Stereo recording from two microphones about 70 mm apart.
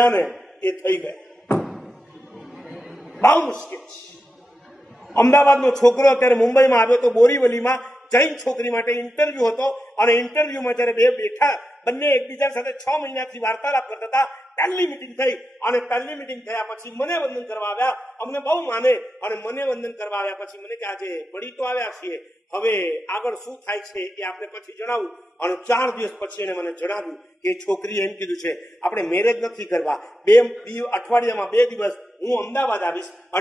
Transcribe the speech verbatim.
ને એ થઈ ગયા. બહુ મુશ્કેલ છે. અમદાવાદનો છોકરો અત્યારે મુંબઈમાં આવ્યો તો બોરીવલીમાં જૈન છોકરી માટે ઇન્ટરવ્યુ હતો અને ઇન્ટરવ્યુમાં જયારે બે બેઠા બંને એકબીજા સાથે છ મહિનાથી વાર્તાલાપ કરતા હતા. પહેલી મિટિંગ થઈ અને પહેલી મિટિંગ થયા પછી મને વંદન કરવા આવ્યા. અમને બહુ માને અને મને વંદન કરવા આવ્યા પછી મને કે આજે મળી તો આવ્યા છીએ, હવે આગળ શું થાય છે એ આપણે પછી જણાવું. અને ચાર દિવસ પછી એને મને જણાવ્યું કે છોકરીએ એમ કીધું છે આપણે મેરેજ નથી કરવા, બે અઠવાડિયામાં બે દિવસ હું અમદાવાદ આવીશ.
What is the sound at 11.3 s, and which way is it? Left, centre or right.
A man's voice, left.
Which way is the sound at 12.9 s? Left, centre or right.
Centre.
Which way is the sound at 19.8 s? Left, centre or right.
Centre.